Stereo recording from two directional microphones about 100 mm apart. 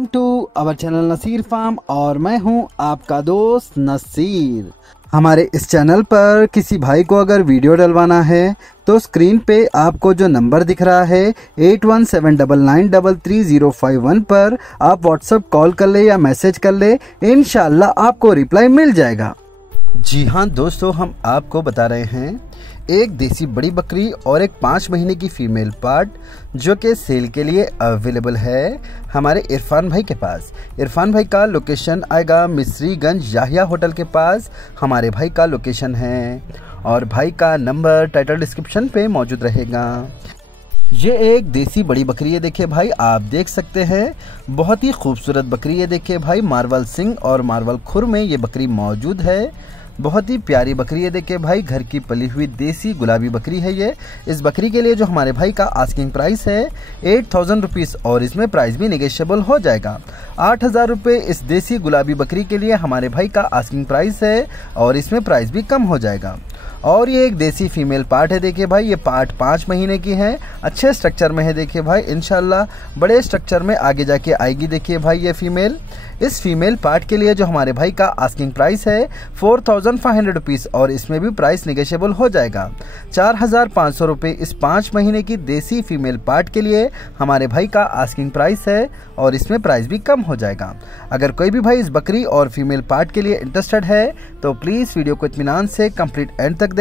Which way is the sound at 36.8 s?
20° left (ahead or behind).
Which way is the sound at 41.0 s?
65° left (ahead or behind).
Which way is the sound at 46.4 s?
40° left (ahead or behind).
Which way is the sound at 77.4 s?
30° left (ahead or behind).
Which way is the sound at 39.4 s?
35° left (ahead or behind).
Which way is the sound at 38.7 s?
20° left (ahead or behind).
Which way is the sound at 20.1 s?
40° left (ahead or behind).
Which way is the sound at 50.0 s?
35° left (ahead or behind).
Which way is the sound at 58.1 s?
25° left (ahead or behind).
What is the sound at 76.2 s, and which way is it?
Speech, 30° left (ahead or behind).